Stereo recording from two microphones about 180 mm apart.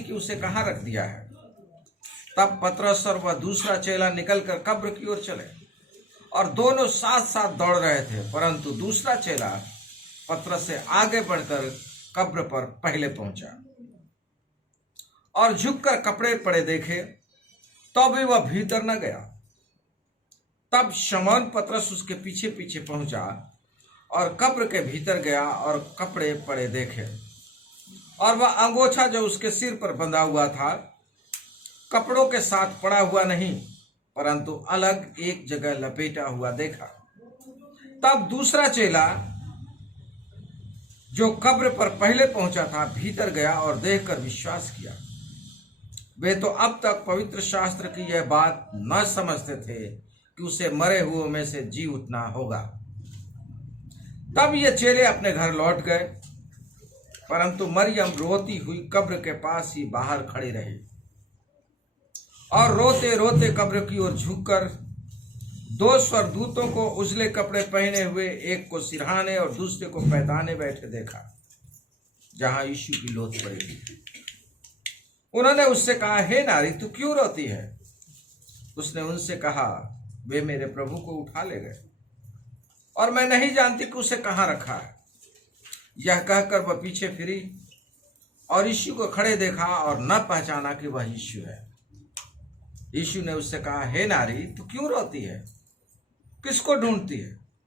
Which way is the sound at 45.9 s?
10° left (ahead or behind).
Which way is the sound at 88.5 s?
5° left (ahead or behind).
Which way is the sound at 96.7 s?
5° left (ahead or behind).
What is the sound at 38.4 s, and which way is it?
A man's voice, 10° left (ahead or behind).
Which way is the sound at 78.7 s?
10° left (ahead or behind).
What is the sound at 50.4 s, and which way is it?
A man's voice, 10° left (ahead or behind).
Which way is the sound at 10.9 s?
5° left (ahead or behind).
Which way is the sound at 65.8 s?
10° left (ahead or behind).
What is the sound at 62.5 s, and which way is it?
A man's voice, 10° left (ahead or behind).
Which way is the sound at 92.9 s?
10° left (ahead or behind).